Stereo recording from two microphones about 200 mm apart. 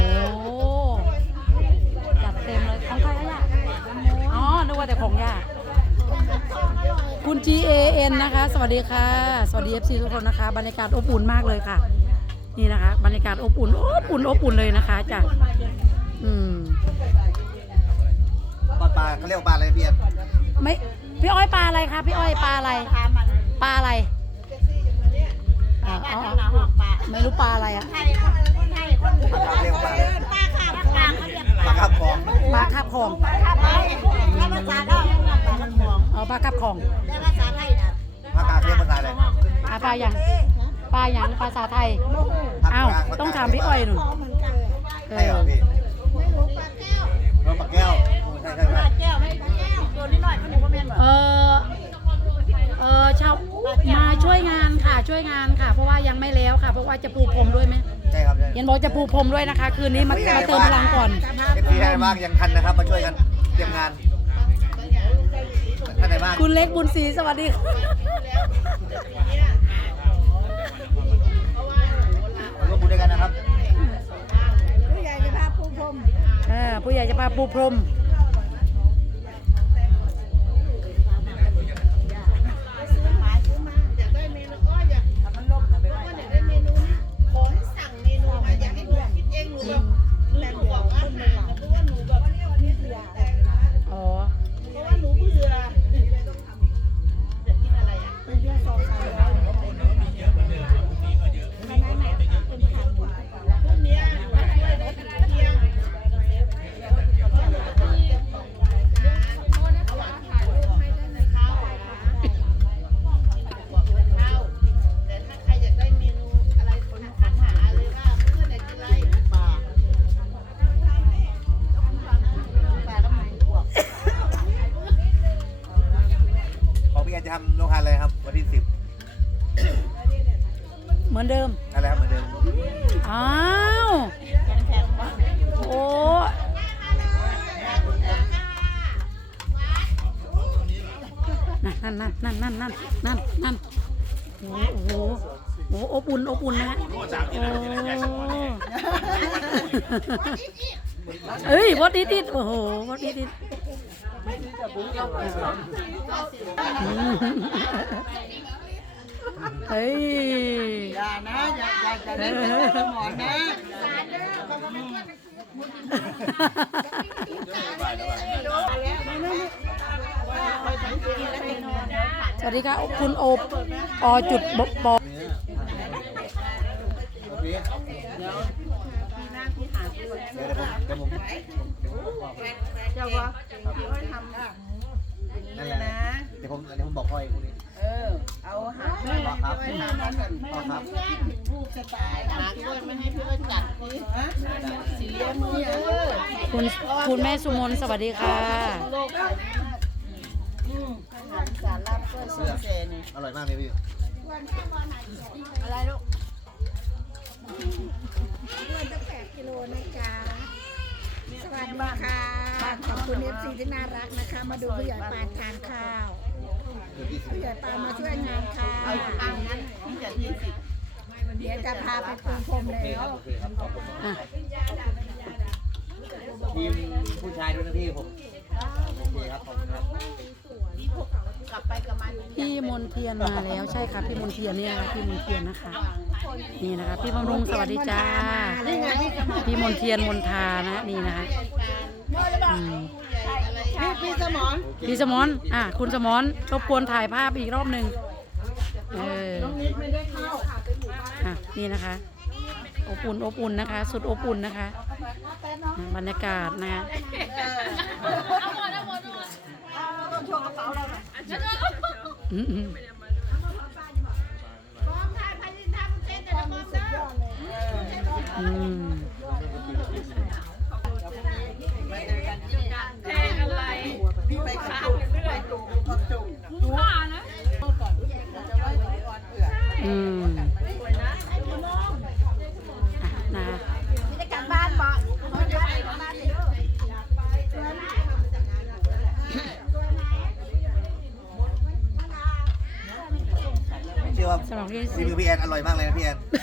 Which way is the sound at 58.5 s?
25° right (ahead or behind).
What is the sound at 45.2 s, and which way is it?
Speech, 15° left (ahead or behind).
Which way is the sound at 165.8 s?
10° left (ahead or behind).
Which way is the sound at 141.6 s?
10° left (ahead or behind).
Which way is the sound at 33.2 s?
15° right (ahead or behind).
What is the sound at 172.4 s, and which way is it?
Speech, 20° left (ahead or behind).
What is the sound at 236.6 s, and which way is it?
Speech, 10° left (ahead or behind).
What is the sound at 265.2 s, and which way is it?
Music, 65° left (ahead or behind).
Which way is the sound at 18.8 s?
10° left (ahead or behind).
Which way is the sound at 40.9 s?
5° left (ahead or behind).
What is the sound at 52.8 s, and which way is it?
Music, 65° right (ahead or behind).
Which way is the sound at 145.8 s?
15° left (ahead or behind).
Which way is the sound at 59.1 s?
5° right (ahead or behind).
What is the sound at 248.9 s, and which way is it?
Speech, 5° left (ahead or behind).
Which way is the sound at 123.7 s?
15° left (ahead or behind).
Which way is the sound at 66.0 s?
10° left (ahead or behind).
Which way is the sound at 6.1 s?
25° right (ahead or behind).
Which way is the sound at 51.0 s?
65° right (ahead or behind).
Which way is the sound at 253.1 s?
5° left (ahead or behind).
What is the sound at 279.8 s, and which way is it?
Music, 5° left (ahead or behind).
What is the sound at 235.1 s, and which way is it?
Speech, 30° left (ahead or behind).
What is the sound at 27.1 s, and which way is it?
A woman's voice, 25° left (ahead or behind).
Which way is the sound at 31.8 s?
15° left (ahead or behind).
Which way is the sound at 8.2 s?
20° left (ahead or behind).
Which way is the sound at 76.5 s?
10° left (ahead or behind).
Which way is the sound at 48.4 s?
10° left (ahead or behind).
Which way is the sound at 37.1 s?
10° right (ahead or behind).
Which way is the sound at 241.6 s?
40° left (ahead or behind).